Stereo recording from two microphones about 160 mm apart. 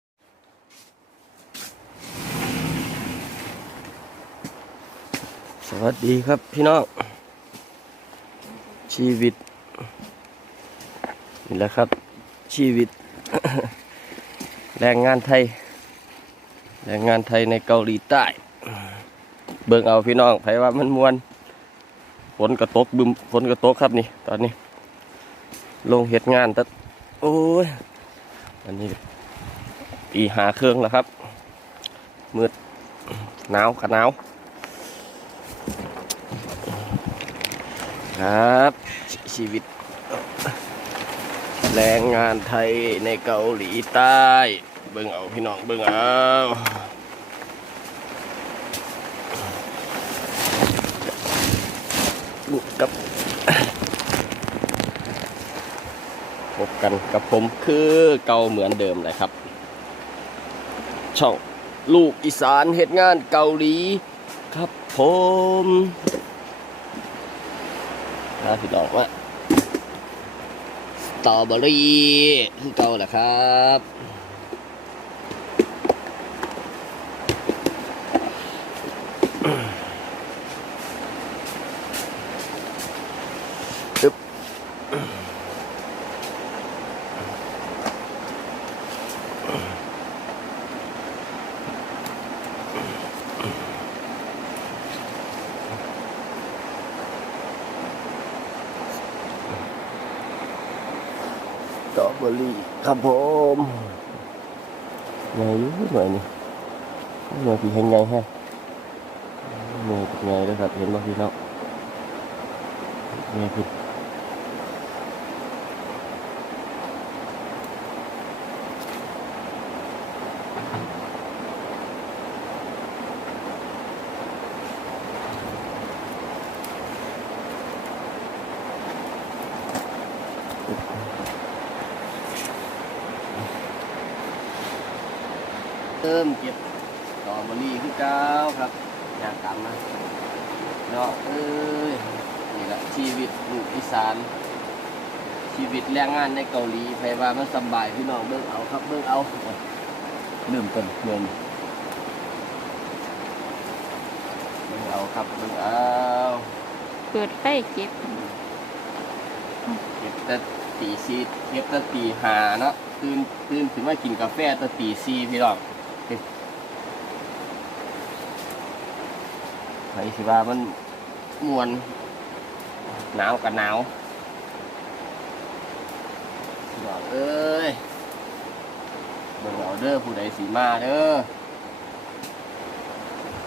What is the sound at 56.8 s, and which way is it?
Speech, 25° left (ahead or behind).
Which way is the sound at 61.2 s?
35° left (ahead or behind).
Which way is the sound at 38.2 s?
10° left (ahead or behind).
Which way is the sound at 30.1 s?
15° left (ahead or behind).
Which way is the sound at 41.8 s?
5° left (ahead or behind).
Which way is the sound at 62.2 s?
25° left (ahead or behind).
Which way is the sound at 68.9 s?
50° left (ahead or behind).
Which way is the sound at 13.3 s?
10° left (ahead or behind).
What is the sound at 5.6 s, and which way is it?
Speech, 10° right (ahead or behind).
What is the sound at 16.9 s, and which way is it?
Speech, 10° left (ahead or behind).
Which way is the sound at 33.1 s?
10° left (ahead or behind).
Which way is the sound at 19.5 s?
25° left (ahead or behind).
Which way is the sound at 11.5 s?
10° left (ahead or behind).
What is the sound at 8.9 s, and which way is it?
Speech, 20° left (ahead or behind).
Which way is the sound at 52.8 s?
15° left (ahead or behind).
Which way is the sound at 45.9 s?
5° left (ahead or behind).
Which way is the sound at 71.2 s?
60° left (ahead or behind).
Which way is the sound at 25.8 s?
15° left (ahead or behind).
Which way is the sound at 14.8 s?
15° left (ahead or behind).